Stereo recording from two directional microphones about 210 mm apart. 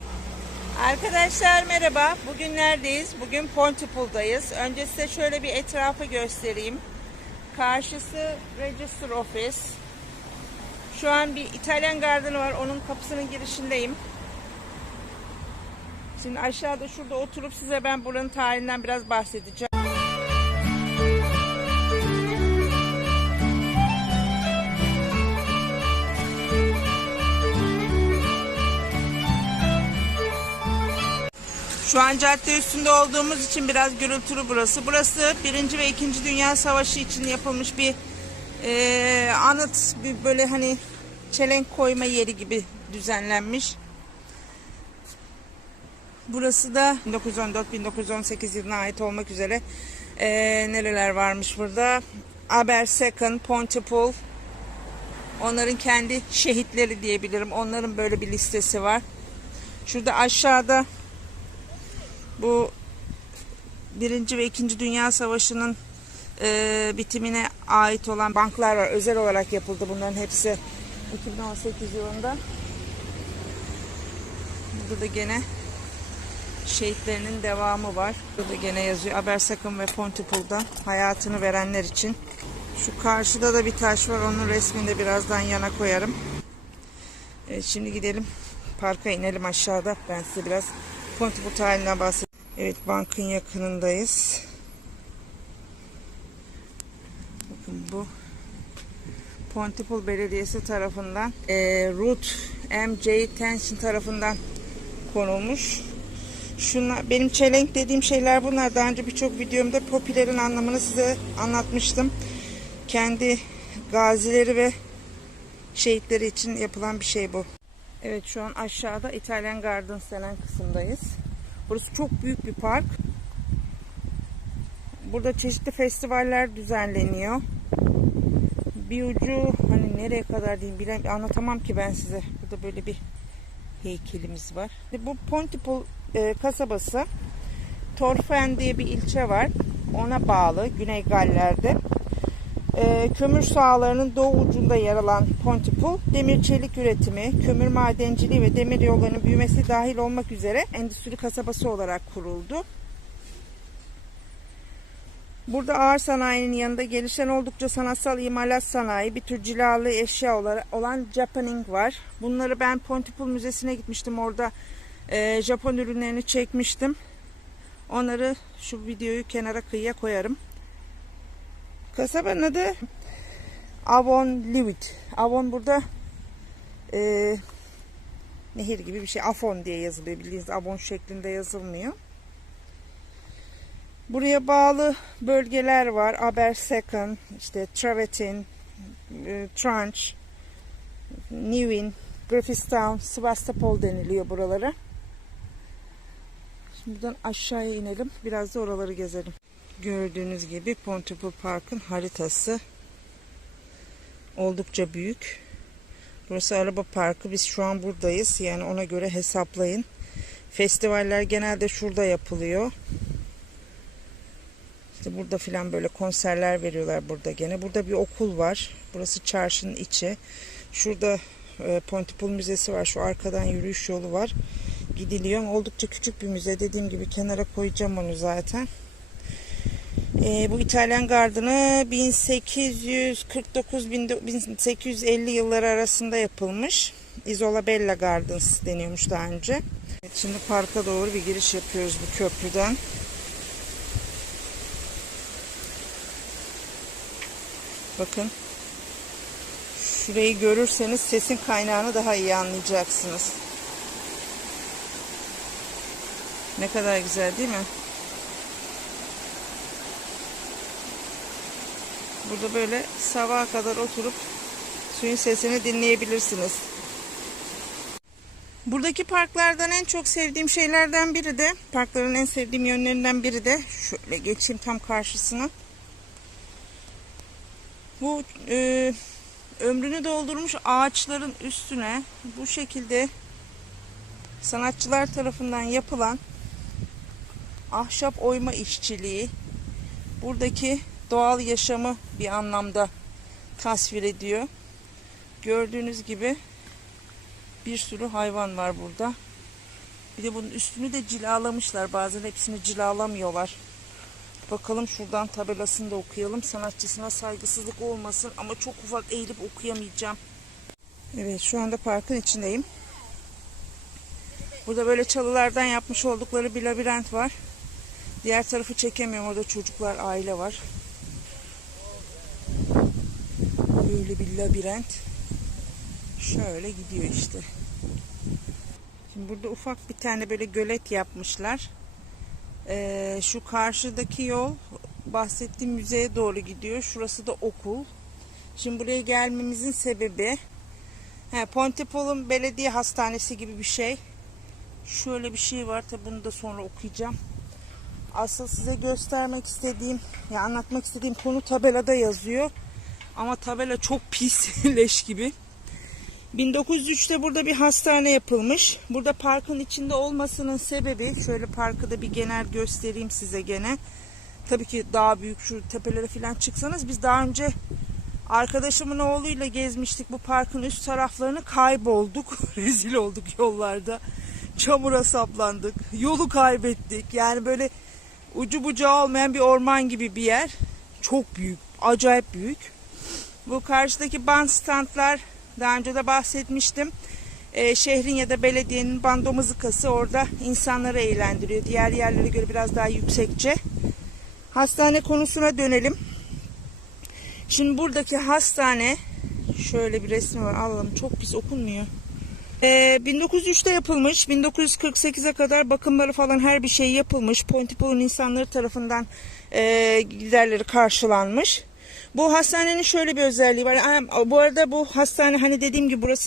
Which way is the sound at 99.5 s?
5° right (ahead or behind).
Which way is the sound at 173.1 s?
10° right (ahead or behind).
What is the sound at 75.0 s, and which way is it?
Speech, centre (ahead or behind).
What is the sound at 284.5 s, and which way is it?
Speech, centre (ahead or behind).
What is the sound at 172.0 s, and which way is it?
Speech, 20° right (ahead or behind).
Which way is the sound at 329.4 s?
10° right (ahead or behind).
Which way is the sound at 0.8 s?
Centre (ahead or behind).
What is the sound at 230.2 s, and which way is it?
Speech, 5° right (ahead or behind).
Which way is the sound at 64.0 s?
Centre (ahead or behind).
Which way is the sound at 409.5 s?
Centre (ahead or behind).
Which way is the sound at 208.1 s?
5° right (ahead or behind).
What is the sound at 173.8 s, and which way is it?
Speech, 5° right (ahead or behind).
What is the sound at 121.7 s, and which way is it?
Speech, 10° right (ahead or behind).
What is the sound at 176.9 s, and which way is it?
Speech, 15° right (ahead or behind).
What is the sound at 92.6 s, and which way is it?
Speech, 5° right (ahead or behind).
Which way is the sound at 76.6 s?
Centre (ahead or behind).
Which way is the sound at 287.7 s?
10° right (ahead or behind).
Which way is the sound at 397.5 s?
35° left (ahead or behind).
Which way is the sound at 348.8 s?
20° left (ahead or behind).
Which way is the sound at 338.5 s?
20° left (ahead or behind).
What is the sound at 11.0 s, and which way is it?
Speech, centre (ahead or behind).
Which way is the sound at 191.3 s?
5° right (ahead or behind).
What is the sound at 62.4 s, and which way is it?
Speech, 5° left (ahead or behind).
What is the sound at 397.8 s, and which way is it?
Speech, 20° left (ahead or behind).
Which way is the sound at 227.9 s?
Centre (ahead or behind).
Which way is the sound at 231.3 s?
5° right (ahead or behind).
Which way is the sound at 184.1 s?
20° right (ahead or behind).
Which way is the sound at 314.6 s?
5° right (ahead or behind).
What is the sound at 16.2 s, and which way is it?
Speech, 10° left (ahead or behind).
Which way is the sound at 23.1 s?
Centre (ahead or behind).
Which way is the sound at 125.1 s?
10° right (ahead or behind).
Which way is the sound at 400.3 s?
15° left (ahead or behind).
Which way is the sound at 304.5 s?
Centre (ahead or behind).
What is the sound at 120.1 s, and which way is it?
Speech, 15° right (ahead or behind).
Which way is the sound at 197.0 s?
20° right (ahead or behind).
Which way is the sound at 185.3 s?
15° right (ahead or behind).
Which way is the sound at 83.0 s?
5° right (ahead or behind).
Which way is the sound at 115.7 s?
Centre (ahead or behind).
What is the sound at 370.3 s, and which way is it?
Speech, 5° right (ahead or behind).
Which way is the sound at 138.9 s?
Centre (ahead or behind).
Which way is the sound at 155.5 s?
10° right (ahead or behind).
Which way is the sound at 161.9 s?
Centre (ahead or behind).